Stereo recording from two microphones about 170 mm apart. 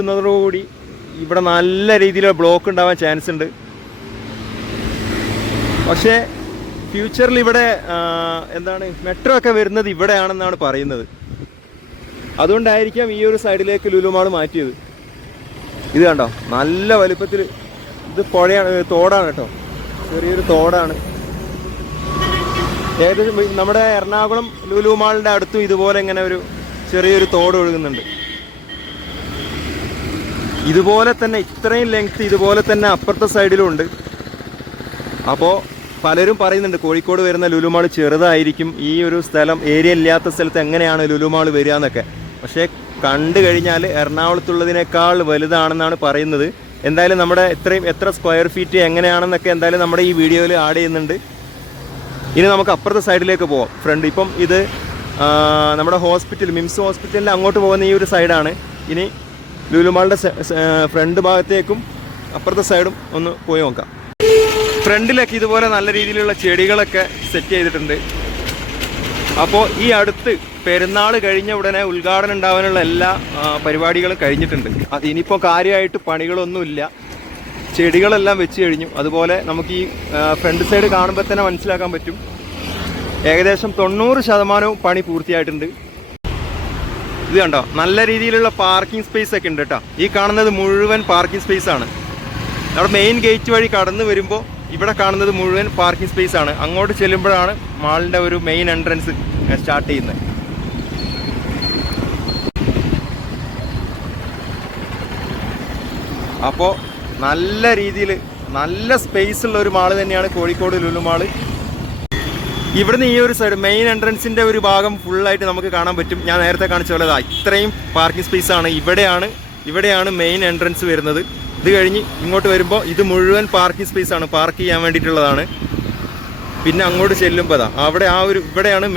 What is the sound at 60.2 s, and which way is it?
Speech, 25° left (ahead or behind).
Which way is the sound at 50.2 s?
30° left (ahead or behind).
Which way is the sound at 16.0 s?
10° left (ahead or behind).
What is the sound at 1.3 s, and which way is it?
Speech, 10° left (ahead or behind).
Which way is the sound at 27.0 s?
35° left (ahead or behind).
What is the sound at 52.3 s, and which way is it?
Speech, 5° left (ahead or behind).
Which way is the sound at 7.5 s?
15° left (ahead or behind).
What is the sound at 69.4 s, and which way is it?
Speech, 5° right (ahead or behind).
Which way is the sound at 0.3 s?
30° left (ahead or behind).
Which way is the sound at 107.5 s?
Centre (ahead or behind).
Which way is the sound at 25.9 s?
10° left (ahead or behind).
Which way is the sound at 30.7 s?
10° left (ahead or behind).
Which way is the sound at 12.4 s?
40° left (ahead or behind).